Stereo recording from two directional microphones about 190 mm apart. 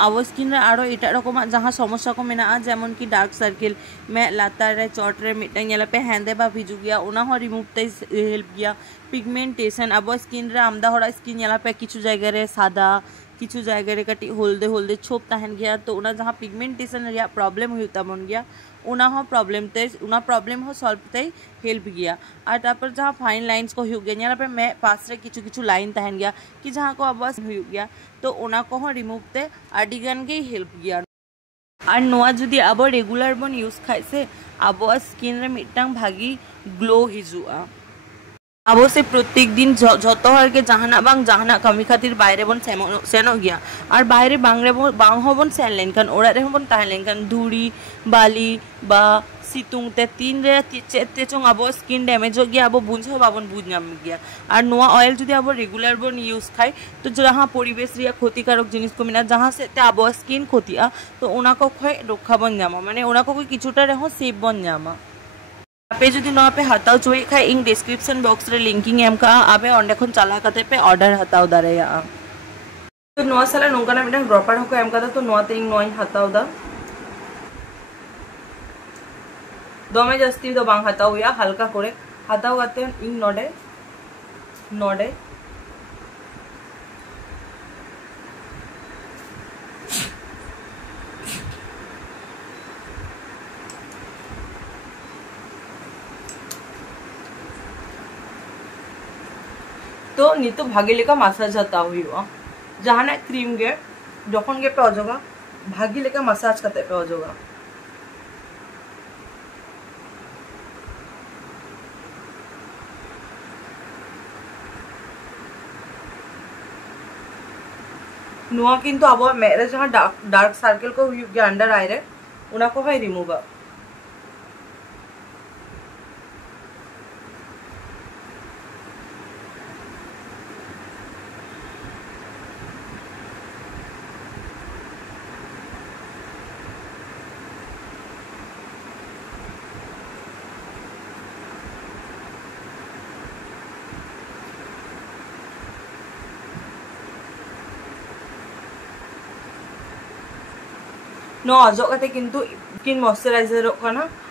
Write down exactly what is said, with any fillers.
our skin रे आरो एटा रकम जहाँ समस्या को मेना जेमन कि डार्क सर्किल में लातार रे चोट रे मिटन नेला पे हेंदे बा भिजु गया ओना हो रिमूव ते हेल्प गया पिगमेंटेशन आवर स्किन रे आमदा होड़ा स्किन नेला पे किछु जगह रे सादा किछु जगह रे कटी होल्दे होल्दे छोप तहन गया तो ओना जहाँ पिगमेंटेशन रे प्रॉब्लम हुई बन गया उना हो प्रॉब्लम ते उना प्रॉब्लम हो सॉल्व ते हेल्प गया और तापर जहाँ फाइन लाइन्स को हो गया यहाँ पे मैं पास रे किछु किछु लाइन तहन गया कि जहाँ को आवाज हो गया तो ओना को हो रिमूव ते आडिगन के हेल्प गया और नोआ जुदी अब रेगुलर बन यूज खाए से अब स्किन रे मिटांग भागी ग्लो हिजुआ अब से प्रत्येक दिन जत हर के जहाना बांग जहाना कमी खातिर बाहरे बन सेनो गया और बाहरे बांगरे बांग हो बन सेन लेनखान ओड़ा रे बन ताहे लेनखान धूड़ी बाली बा सितुंग ते तीन रे ते चोंग अब स्किन डैमेज हो गया अब बुझ हो बाबन बुझ नाम गया और नोआ ऑयल जुदी अब रेगुलर बन यूज खाए तो जहाँ परिवेश रे क्षतिकारक जिनिस को मिना जहाँ से ते अब स्किन क्षतिया तो ओना को खय रक्षा बन जामा माने ओना को कोई किछुटा रे हो सेफ बन जामा पे जो दिन पे हताओ चुई खाए इन डिस्क्रिप्शन बॉक्स रे लिंकिंग एम का आबे ऑन खन चला कते पे ऑर्डर हताओ दारे या तो नोआ साला नोका ना मिटन ड्रॉपर हो को एम का तो नोआ तिंग नोइन हताओ दा दोमे जस्ती दो बांग हताओ या हल्का करे हताओ करते इन नोडे नोडे तो नितो भागे लेका मसाज हता हुआ जहाँ क्रीम गे जखन गे पे अजोगा भागी लेका मसाज करते पे अजोगा नुआ किंतु अब मेरे जहाँ डार्क डार्क सर्कल को अंडर आई रे उना को है रिमूव नो अजो कते किंतु स्किन मॉइस्चराइजर ना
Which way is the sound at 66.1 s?
45° right (ahead or behind).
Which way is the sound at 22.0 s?
30° right (ahead or behind).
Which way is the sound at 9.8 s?
30° right (ahead or behind).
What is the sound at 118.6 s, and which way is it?
Speech, 5° left (ahead or behind).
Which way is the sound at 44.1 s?
40° right (ahead or behind).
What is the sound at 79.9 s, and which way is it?
Speech, 5° left (ahead or behind).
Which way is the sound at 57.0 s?
35° right (ahead or behind).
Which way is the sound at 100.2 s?
5° left (ahead or behind).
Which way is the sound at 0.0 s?
30° right (ahead or behind).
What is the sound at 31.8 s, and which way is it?
Speech, 40° right (ahead or behind).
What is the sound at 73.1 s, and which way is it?
Speech, 5° left (ahead or behind).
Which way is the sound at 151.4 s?
5° left (ahead or behind).